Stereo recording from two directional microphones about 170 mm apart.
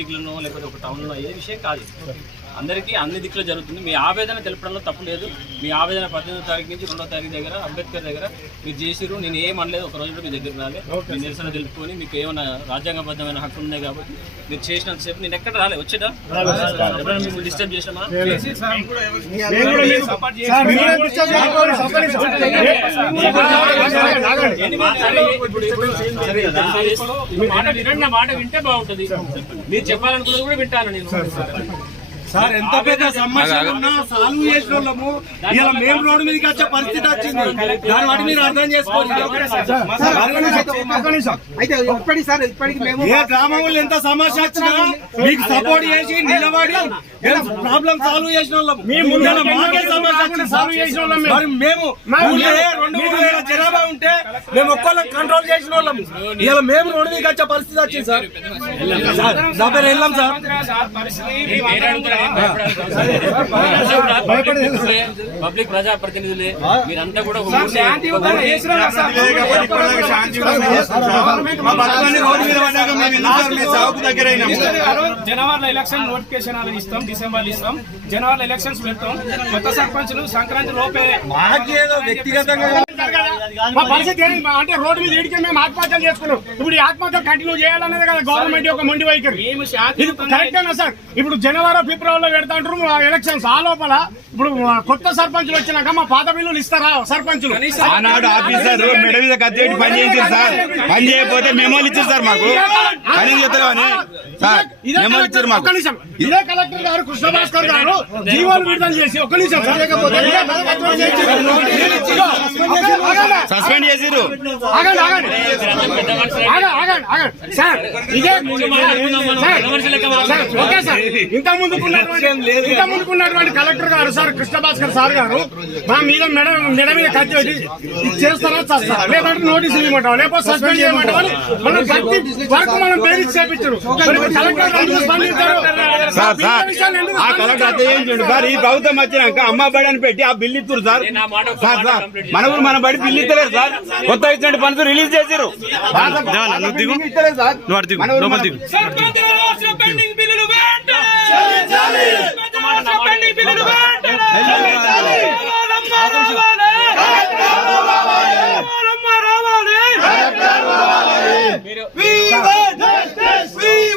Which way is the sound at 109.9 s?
Centre (ahead or behind).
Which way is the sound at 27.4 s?
25° right (ahead or behind).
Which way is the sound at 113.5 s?
45° right (ahead or behind).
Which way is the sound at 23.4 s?
15° right (ahead or behind).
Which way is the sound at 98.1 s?
55° right (ahead or behind).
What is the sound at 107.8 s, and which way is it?
A man's voice, 60° right (ahead or behind).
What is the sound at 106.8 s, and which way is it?
Speech, 25° right (ahead or behind).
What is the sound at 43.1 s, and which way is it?
A woman's voice, 40° left (ahead or behind).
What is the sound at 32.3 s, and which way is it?
A woman's voice, 40° left (ahead or behind).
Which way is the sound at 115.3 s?
50° right (ahead or behind).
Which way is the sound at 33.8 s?
40° left (ahead or behind).